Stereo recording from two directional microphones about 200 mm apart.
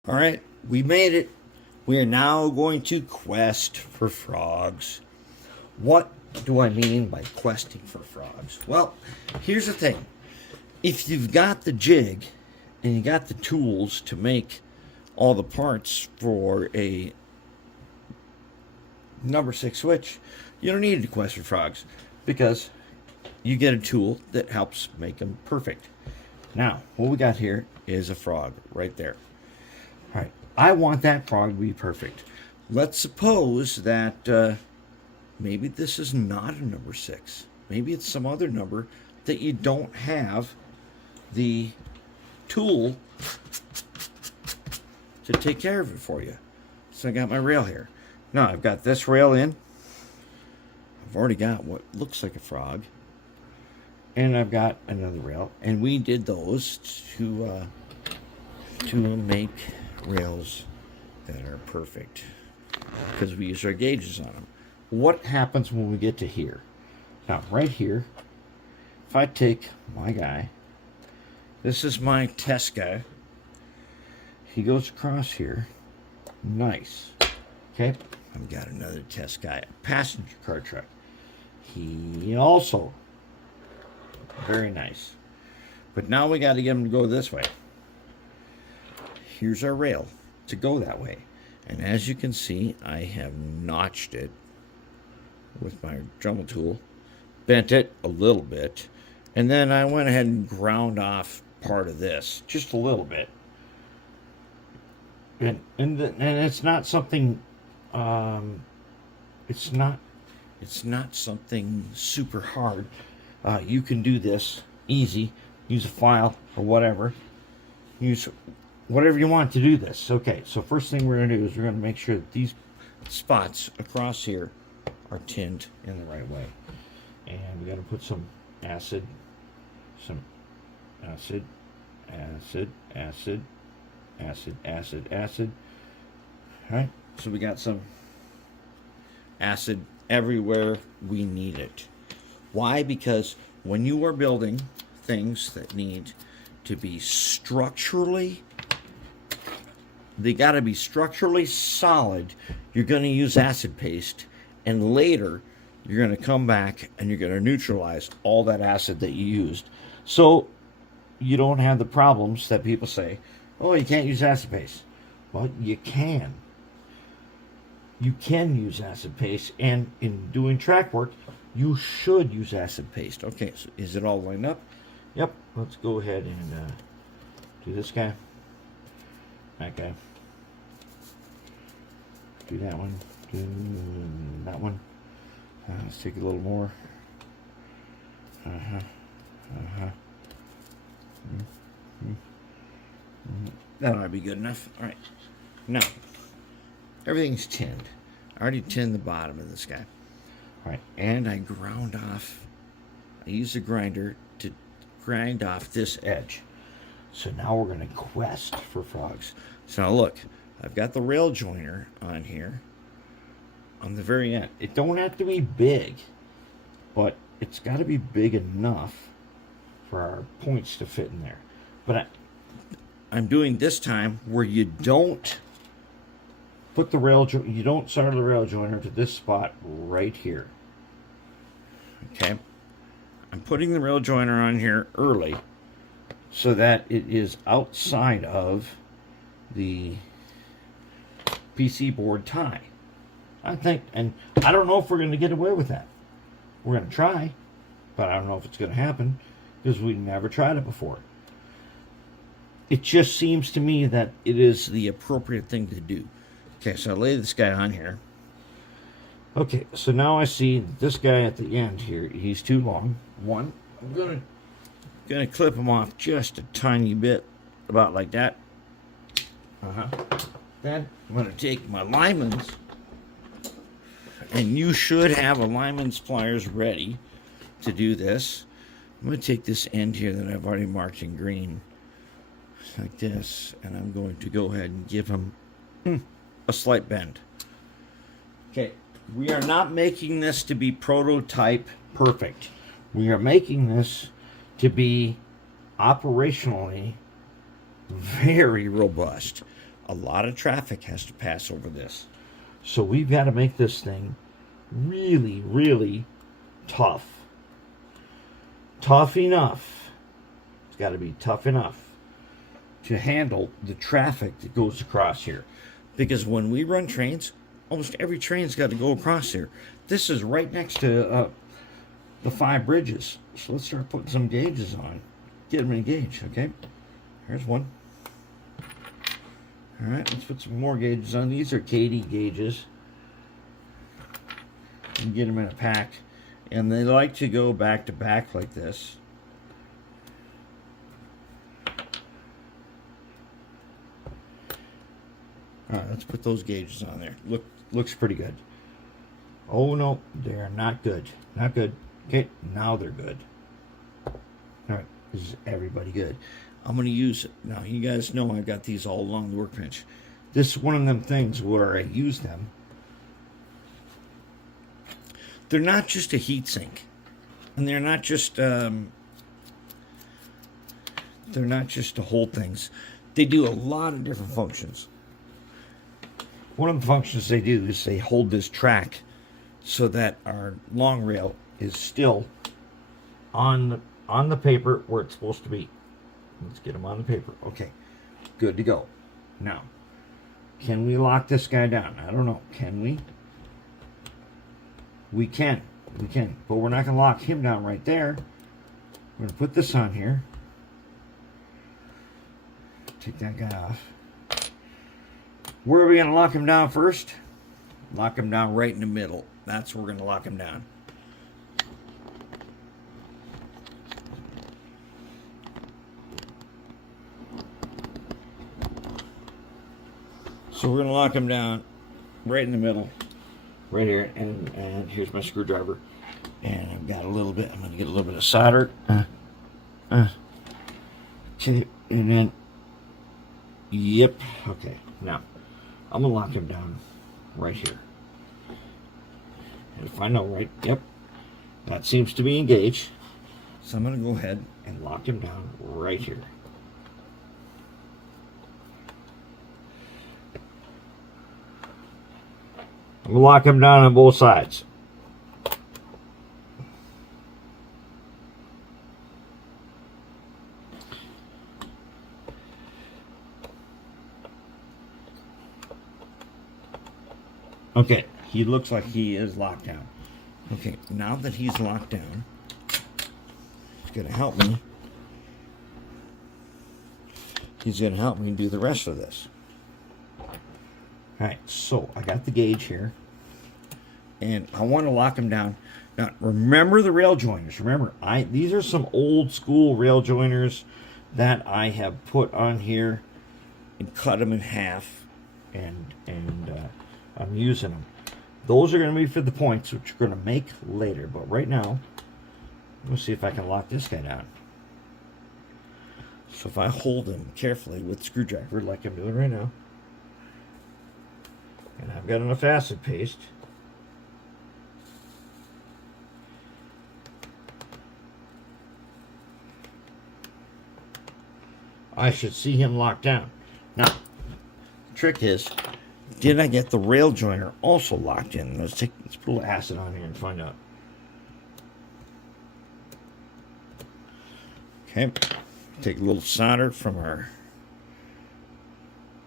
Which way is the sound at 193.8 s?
60° left (ahead or behind).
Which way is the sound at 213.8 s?
45° left (ahead or behind).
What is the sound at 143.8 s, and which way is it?
Speech, 50° left (ahead or behind).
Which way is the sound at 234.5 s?
60° left (ahead or behind).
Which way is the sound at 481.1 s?
40° left (ahead or behind).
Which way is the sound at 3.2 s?
45° left (ahead or behind).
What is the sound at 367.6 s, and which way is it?
Speech, 40° left (ahead or behind).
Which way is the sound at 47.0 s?
50° left (ahead or behind).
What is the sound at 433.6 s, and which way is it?
Speech, 30° left (ahead or behind).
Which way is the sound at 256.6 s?
60° left (ahead or behind).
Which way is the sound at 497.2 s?
35° left (ahead or behind).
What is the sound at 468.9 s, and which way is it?
Speech, 50° left (ahead or behind).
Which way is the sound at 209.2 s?
50° left (ahead or behind).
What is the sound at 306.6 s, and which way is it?
Speech, 40° left (ahead or behind).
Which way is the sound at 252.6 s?
40° left (ahead or behind).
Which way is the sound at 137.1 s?
60° left (ahead or behind).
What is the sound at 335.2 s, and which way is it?
Speech, 55° left (ahead or behind).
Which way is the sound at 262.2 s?
45° left (ahead or behind).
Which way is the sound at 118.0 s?
50° left (ahead or behind).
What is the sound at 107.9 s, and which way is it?
Mantra, 40° left (ahead or behind).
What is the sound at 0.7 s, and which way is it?
Speech, 50° left (ahead or behind).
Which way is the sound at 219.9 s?
45° left (ahead or behind).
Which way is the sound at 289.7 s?
50° left (ahead or behind).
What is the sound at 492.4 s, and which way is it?
Speech, 40° left (ahead or behind).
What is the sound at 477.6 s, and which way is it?
Speech, 30° left (ahead or behind).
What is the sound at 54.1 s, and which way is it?
Speech, 45° left (ahead or behind).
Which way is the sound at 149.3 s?
50° right (ahead or behind).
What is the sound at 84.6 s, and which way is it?
Speech, 50° left (ahead or behind).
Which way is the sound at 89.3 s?
55° left (ahead or behind).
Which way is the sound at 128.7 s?
35° left (ahead or behind).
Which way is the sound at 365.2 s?
40° left (ahead or behind).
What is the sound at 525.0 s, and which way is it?
Speech, 55° left (ahead or behind).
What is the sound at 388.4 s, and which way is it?
Speech, 55° left (ahead or behind).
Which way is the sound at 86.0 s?
65° left (ahead or behind).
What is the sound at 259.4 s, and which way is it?
Speech, 30° left (ahead or behind).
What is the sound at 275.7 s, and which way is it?
Speech, 30° left (ahead or behind).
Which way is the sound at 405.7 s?
50° left (ahead or behind).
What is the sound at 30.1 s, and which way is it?
Speech, 50° left (ahead or behind).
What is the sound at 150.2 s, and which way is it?
Speech, 55° left (ahead or behind).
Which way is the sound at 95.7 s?
50° left (ahead or behind).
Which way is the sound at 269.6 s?
55° left (ahead or behind).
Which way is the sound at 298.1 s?
45° left (ahead or behind).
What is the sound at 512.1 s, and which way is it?
Speech, 35° left (ahead or behind).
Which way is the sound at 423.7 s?
30° left (ahead or behind).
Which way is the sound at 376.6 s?
40° left (ahead or behind).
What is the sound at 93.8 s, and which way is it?
Speech, 45° left (ahead or behind).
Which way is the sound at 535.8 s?
55° left (ahead or behind).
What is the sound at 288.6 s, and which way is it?
Speech, 40° left (ahead or behind).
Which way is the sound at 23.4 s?
50° left (ahead or behind).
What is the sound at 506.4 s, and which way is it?
Speech, 45° left (ahead or behind).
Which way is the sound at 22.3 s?
50° left (ahead or behind).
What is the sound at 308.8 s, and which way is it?
Speech, 35° left (ahead or behind).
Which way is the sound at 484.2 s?
45° left (ahead or behind).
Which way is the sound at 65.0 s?
55° left (ahead or behind).